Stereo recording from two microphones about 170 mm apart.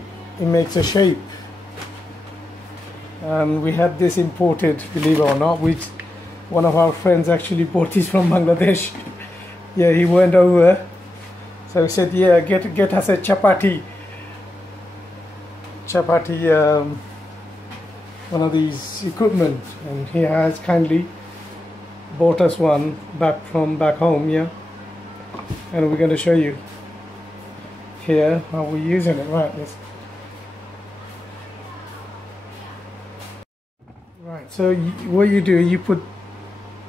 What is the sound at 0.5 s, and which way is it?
Speech, 20° left (ahead or behind).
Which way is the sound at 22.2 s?
5° left (ahead or behind).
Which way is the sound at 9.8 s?
15° left (ahead or behind).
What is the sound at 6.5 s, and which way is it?
Speech, 15° left (ahead or behind).